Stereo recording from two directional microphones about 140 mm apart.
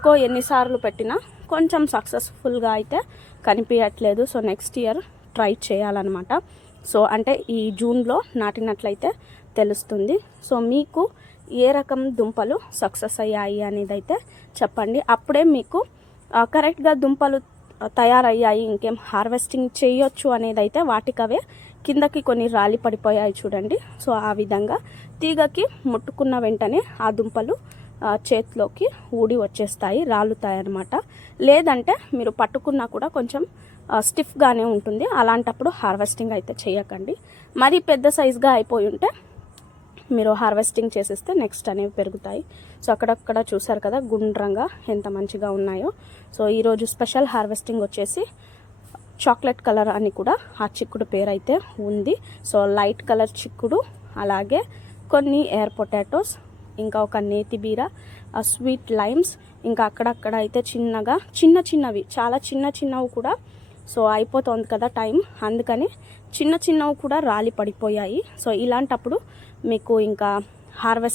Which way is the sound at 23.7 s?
20° left (ahead or behind).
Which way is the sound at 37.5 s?
15° left (ahead or behind).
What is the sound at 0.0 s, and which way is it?
A woman's voice, 10° left (ahead or behind).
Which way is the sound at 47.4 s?
20° left (ahead or behind).